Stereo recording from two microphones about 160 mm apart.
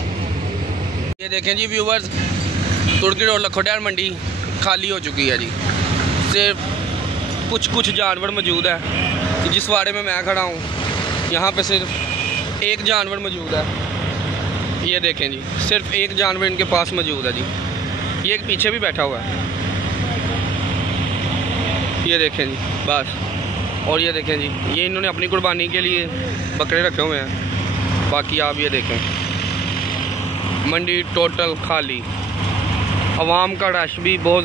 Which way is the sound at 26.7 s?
10° left (ahead or behind).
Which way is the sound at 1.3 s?
10° right (ahead or behind).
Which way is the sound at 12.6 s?
Centre (ahead or behind).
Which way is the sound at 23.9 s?
20° left (ahead or behind).